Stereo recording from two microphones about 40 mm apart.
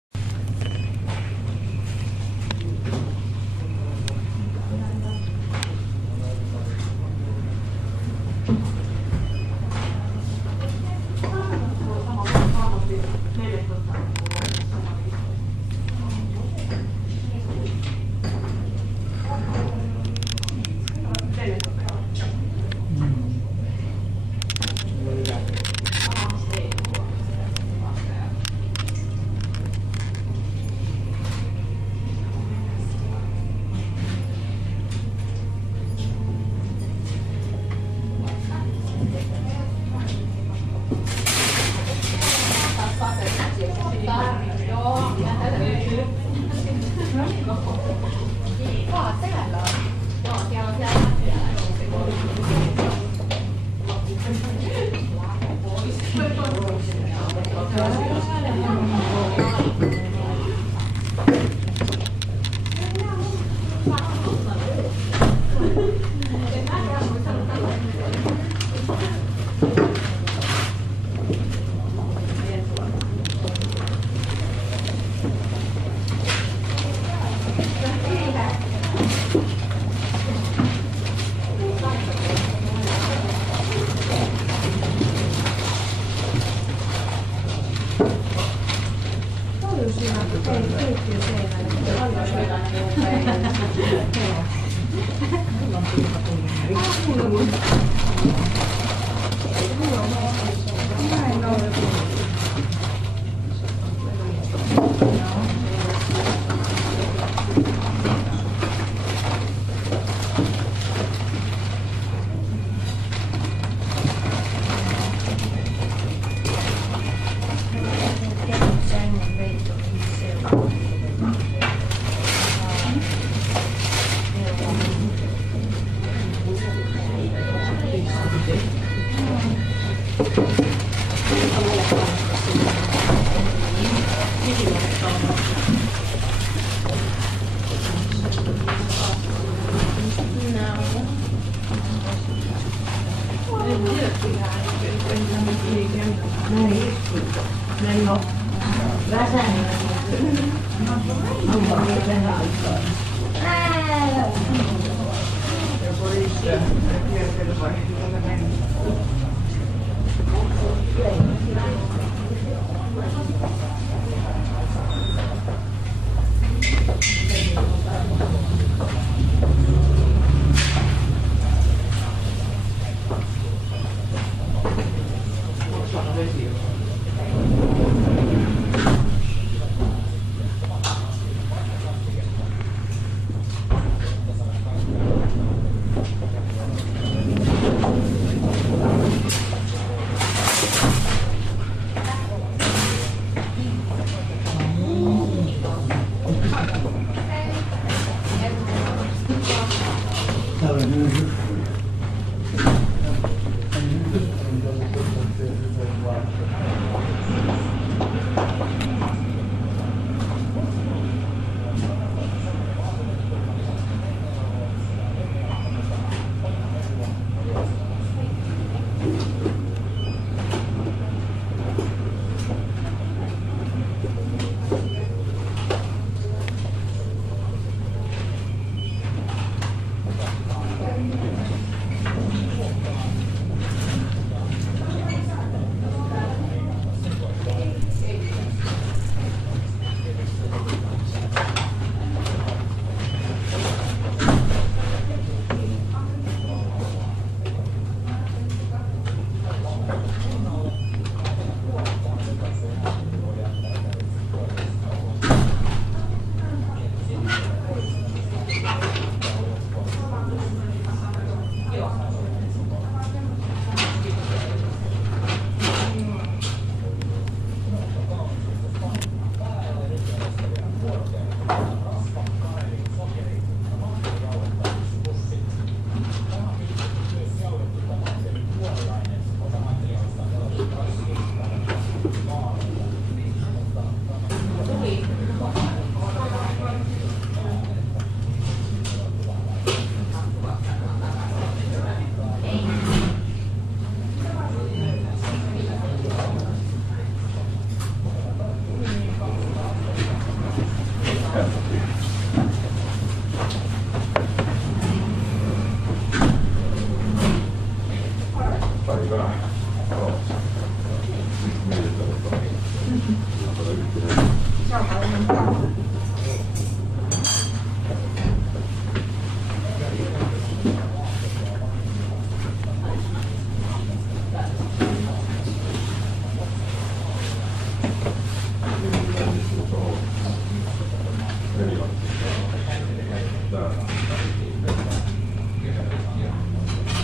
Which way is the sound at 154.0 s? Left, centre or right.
Centre.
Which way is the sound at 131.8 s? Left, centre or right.
Centre.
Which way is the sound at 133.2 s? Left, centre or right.
Left.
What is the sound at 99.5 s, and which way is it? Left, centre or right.
Speech, left.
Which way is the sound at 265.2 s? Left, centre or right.
Centre.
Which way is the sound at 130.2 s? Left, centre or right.
Centre.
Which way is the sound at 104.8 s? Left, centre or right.
Centre.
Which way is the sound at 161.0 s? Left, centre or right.
Centre.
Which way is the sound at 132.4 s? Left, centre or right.
Centre.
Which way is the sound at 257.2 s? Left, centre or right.
Centre.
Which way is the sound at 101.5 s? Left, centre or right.
Left.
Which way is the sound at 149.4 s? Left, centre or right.
Centre.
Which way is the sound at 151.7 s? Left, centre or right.
Centre.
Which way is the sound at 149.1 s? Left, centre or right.
Left.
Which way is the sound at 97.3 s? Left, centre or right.
Left.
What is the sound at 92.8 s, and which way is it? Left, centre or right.
Speech, centre.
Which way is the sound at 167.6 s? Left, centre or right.
Centre.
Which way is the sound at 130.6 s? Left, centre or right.
Left.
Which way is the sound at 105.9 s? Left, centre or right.
Left.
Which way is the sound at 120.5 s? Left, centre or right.
Centre.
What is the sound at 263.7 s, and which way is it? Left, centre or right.
Vehicle, centre.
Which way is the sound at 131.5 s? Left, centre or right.
Left.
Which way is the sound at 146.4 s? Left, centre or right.
Centre.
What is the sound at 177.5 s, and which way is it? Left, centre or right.
Vehicle, centre.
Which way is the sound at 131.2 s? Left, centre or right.
Centre.